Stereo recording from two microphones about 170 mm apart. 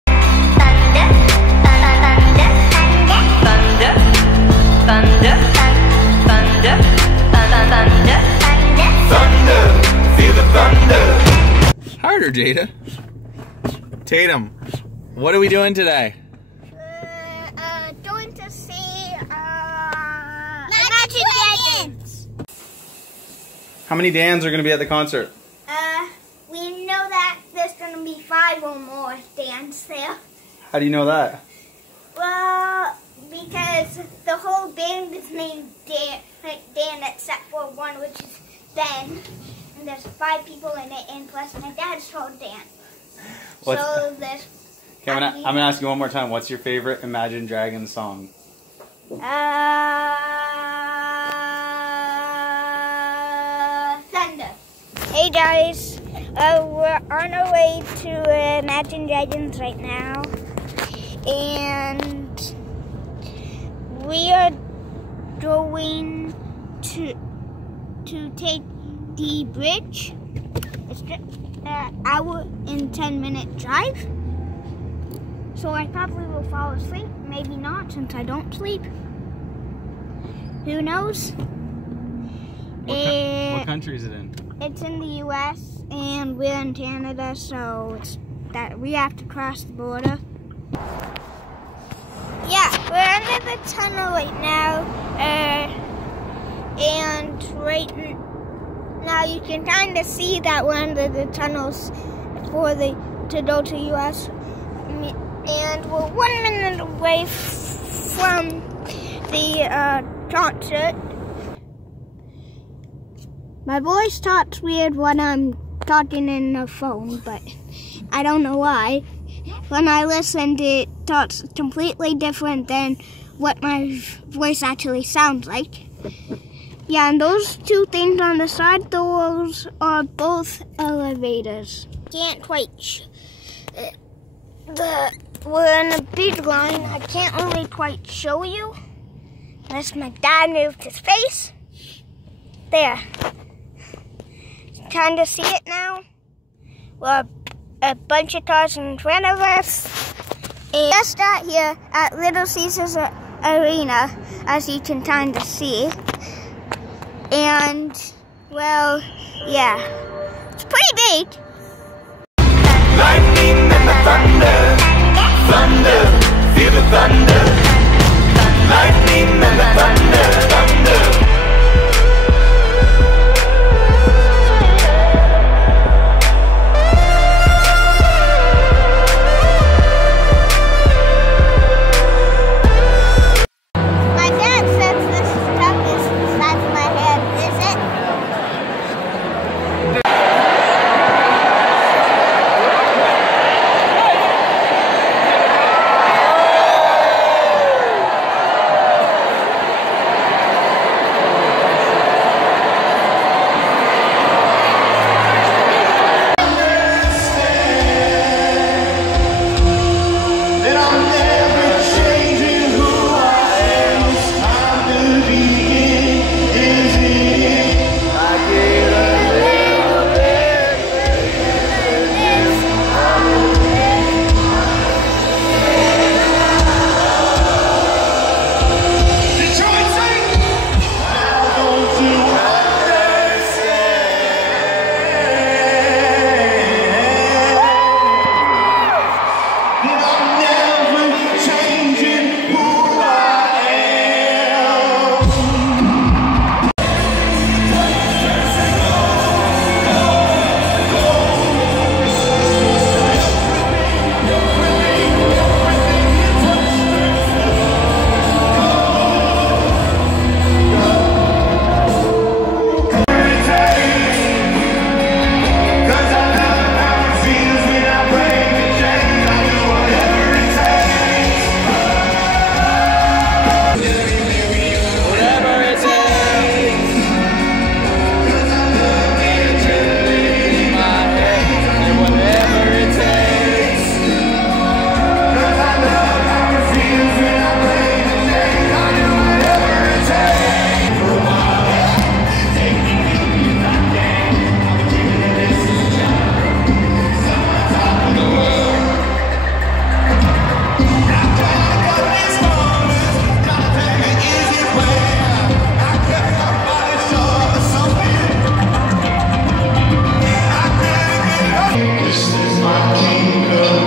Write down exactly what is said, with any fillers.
Harder, Jada. Tatum, what are we doing today? Uh, uh, going to see uh, Imagine Dragons. How many Dans are going to be at the concert? Uh, we know that there's going to be five or more Dans there. How do you know that? Well, because the whole band is named Dan, Dan except for one, which is Ben. And there's five people in it, and plus my dad's called Dan. What's, so there's... Okay, I'm gonna, I'm gonna ask you one more time. What's your favorite Imagine Dragons song? Uh, Thunder. Hey guys, uh, we're on our way to uh, Imagine Dragons right now, and we are going to to take the bridge. It's an uh, hour and ten minute drive. So I probably will fall asleep. Maybe not, since I don't sleep. Who knows? What, it, what country is it in? It's in the U S and we're in Canada, so it's that we have to cross the border. Yeah, we're under the tunnel right now, uh, and right now you can kind of see that we're under the tunnels for the to go to U S And we're one minute away from the uh, concert. My voice talks weird when I'm talking in the phone, but I don't know why. When I listen, it talks completely different than what my voice actually sounds like. Yeah, and those two things on the side, those are both elevators. Can't quite sh uh, the we're in a big line. I can't really quite show you unless my dad moved his face. There. Kind of see it now. Well, a bunch of cars in front of us. And just got here at Little Caesars Arena, as you can kind of see. And, well, yeah, it's pretty big. Lightning and the thunder, thunder, feel the thunder. Lightning and the thunder, thunder. My dad says this stuff is inside my head, is it?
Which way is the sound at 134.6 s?
25° left (ahead or behind).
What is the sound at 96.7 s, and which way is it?
Child singing, 5° left (ahead or behind).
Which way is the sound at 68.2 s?
5° left (ahead or behind).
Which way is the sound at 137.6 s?
5° left (ahead or behind).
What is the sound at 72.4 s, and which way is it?
A woman's voice, centre (ahead or behind).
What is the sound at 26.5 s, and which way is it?
Child singing, 10° left (ahead or behind).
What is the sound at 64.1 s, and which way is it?
Speech, 5° right (ahead or behind).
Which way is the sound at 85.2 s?
15° left (ahead or behind).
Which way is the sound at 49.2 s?
5° left (ahead or behind).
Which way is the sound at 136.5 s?
35° left (ahead or behind).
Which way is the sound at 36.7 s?
5° left (ahead or behind).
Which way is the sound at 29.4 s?
10° left (ahead or behind).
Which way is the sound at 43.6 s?
5° left (ahead or behind).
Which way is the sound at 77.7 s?
5° left (ahead or behind).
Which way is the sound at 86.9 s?
10° right (ahead or behind).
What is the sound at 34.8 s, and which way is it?
Speech, 5° left (ahead or behind).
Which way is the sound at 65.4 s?
5° left (ahead or behind).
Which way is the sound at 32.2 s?
10° left (ahead or behind).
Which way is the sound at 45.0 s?
5° left (ahead or behind).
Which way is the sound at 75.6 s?
Centre (ahead or behind).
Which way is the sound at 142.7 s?
10° left (ahead or behind).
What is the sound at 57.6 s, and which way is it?
Speech, 5° left (ahead or behind).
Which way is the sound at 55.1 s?
5° left (ahead or behind).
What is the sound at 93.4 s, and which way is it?
Speech, 15° left (ahead or behind).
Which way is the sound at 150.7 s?
Centre (ahead or behind).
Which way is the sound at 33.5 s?
10° left (ahead or behind).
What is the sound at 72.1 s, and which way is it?
Speech, 15° left (ahead or behind).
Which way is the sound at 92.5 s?
Centre (ahead or behind).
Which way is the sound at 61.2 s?
10° left (ahead or behind).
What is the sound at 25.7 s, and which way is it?
Babbling, centre (ahead or behind).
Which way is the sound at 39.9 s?
5° left (ahead or behind).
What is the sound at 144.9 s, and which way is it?
Speech, 10° left (ahead or behind).